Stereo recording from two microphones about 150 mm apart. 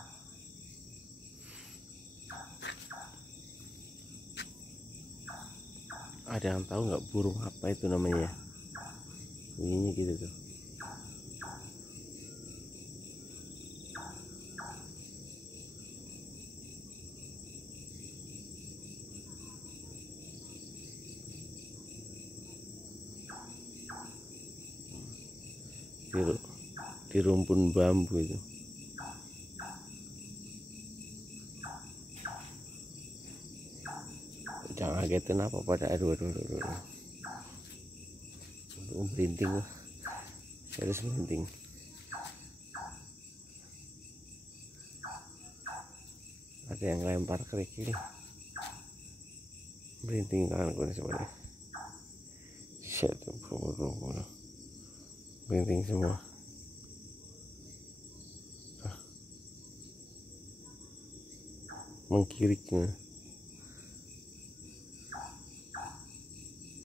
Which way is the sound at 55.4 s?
Centre (ahead or behind).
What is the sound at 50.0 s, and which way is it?
Cricket, 10° right (ahead or behind).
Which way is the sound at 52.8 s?
15° right (ahead or behind).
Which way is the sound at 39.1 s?
20° right (ahead or behind).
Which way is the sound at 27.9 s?
15° right (ahead or behind).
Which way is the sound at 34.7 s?
20° right (ahead or behind).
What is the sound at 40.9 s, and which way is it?
Speech, 15° right (ahead or behind).